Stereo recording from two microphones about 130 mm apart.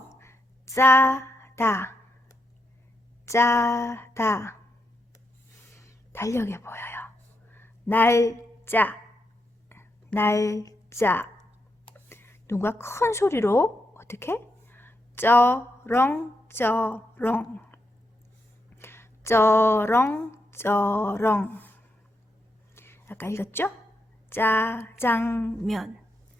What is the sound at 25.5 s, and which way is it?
Speech, centre (ahead or behind).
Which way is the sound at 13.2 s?
20° left (ahead or behind).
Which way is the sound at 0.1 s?
20° left (ahead or behind).